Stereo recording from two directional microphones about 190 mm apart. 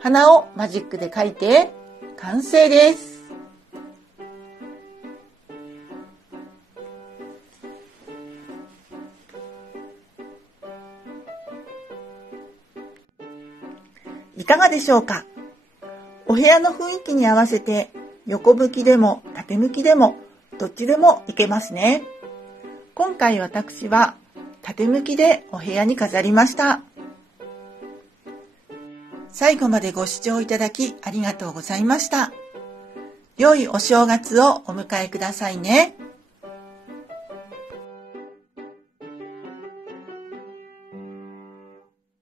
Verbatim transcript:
鼻をマジックで描いて完成です。いかがでしょうか？お部屋の雰囲気に合わせて横向きでも縦向きでもどっちでもいけますね。今回私は縦向きでお部屋に飾りました。最後までご視聴いただきありがとうございました。良いお正月をお迎えくださいね。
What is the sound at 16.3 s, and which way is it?
Speech, 20° left (ahead or behind).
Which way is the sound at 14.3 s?
15° left (ahead or behind).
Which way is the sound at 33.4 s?
Centre (ahead or behind).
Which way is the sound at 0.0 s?
Centre (ahead or behind).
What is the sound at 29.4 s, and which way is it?
Speech, centre (ahead or behind).